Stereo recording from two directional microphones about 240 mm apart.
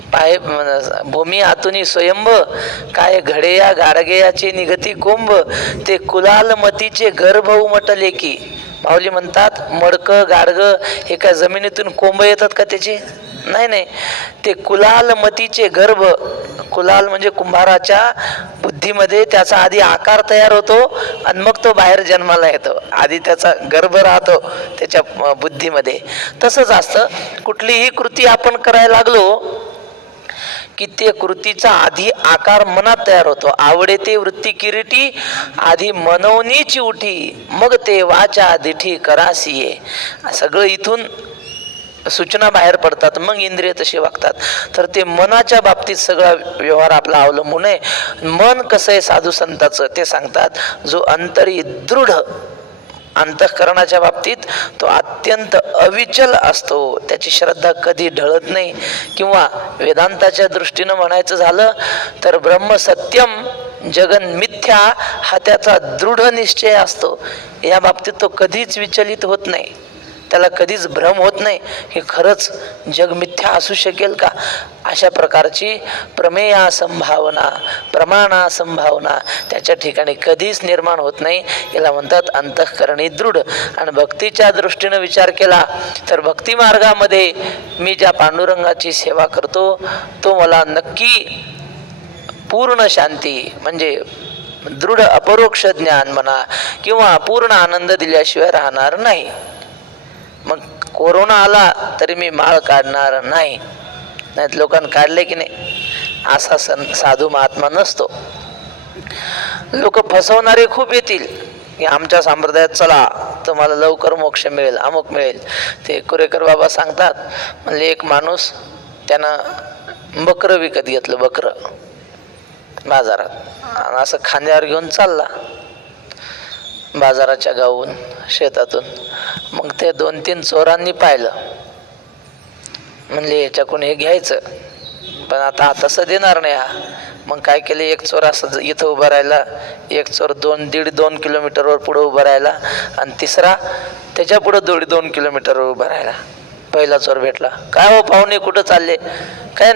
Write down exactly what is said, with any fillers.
पाय भूमी आतुनी स्वयंभ काय घडे या गाडगेयाचे निगती कुंभ ते कुलाल मतीचे गर्भ उमटले की. माऊली म्हणतात मडक गाडग हे काय जमिनीतून कोंब येतात का त्याचे? नाही नाही, ते कुलाल मतीचे गर्भ. कुलाल म्हणजे कुंभाराच्या बुद्धीमध्ये त्याचा आधी आकार तयार होतो आणि मग तो बाहेर जन्माला येतो. आधी त्याचा गर्भ राहतो त्याच्या बुद्धीमध्ये. तसंच असतं, कुठलीही कृती आपण करायला लागलो की ते कृतीचा आधी आकार मनात तयार होतो. आवडे ते वृत्ती किरीटी आधी मनवनीची उठी मग ते वाचा दिठी करासिये. सगळं इथून सूचना बाहेर पडतात, मग इंद्रिय तसे वागतात. तर ते मनाच्या बाबतीत सगळा व्यवहार आपला अवलंबून आहे. मन कसं आहे साधू संताचं ते सांगतात. जो अंतरी दृढ अंतःकरणाच्या बाबतीत तो अत्यंत अविचल असतो, त्याची श्रद्धा कधी ढळत नाही. किंवा वेदांताच्या दृष्टीनं म्हणायचं झालं तर ब्रह्म सत्यम जगन मिथ्या हा त्याचा दृढ निश्चय असतो. या बाबतीत तो कधीच विचलित होत नाही, त्याला कधीच भ्रम होत नाही की खरंच जग मिथ्या असू शकेल का. अशा प्रकारची प्रमेया संभावना प्रमाणा संभावना त्याच्या ठिकाणी कधीच निर्माण होत नाही. याला म्हणतात अंतःकरणी दृढ. आणि भक्तीच्या दृष्टीनं विचार केला तर भक्ती मार्गामध्ये मी ज्या पांडुरंगाची सेवा करतो तो मला नक्की पूर्ण शांती म्हणजे दृढ अपरोक्ष ज्ञान म्हणा किंवा पूर्ण आनंद दिल्याशिवाय राहणार नाही. मग कोरोना आला तरी मी माळ काढणार नाही. नाहीत लोकांना काढले की नाही, असा सं साधू महात्मा नसतो. लोक फसवणारे खूप येतील की आमच्या संप्रदायात चला तुम्हाला लवकर मोक्ष मिळेल अमुक मिळेल. ते कुरेकर बाबा सांगतात म्हणजे एक माणूस त्यानं बकरं विकत घेतलं बकरं बाजारात आणि असं खांद्यावर घेऊन चालला बाजाराच्या गावून शेतातून. मग ते दोन तीन चोरांनी पाहिलं, म्हणले याच्याकडून हे घ्यायचं पण आता तसं देणार नाही हा. मग काय केले, एक चोर असं इथं उभं राहिला, एक चोर दोन दीड दोन किलोमीटरवर पुढं उभं राहिला आणि तिसरा त्याच्या पुढं दीड दोन किलोमीटरवर उभं राहिला. पहिला चोर भेटला, काय हो पाहुणे कुठं चालले? काय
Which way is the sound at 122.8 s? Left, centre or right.
Right.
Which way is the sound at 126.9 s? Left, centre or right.
Right.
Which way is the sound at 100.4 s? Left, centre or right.
Right.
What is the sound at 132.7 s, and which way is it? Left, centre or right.
A man's voice, right.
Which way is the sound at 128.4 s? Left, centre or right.
Right.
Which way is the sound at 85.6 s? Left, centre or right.
Right.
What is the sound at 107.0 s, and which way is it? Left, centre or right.
A man's voice, right.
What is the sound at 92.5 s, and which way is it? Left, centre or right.
A man's voice, right.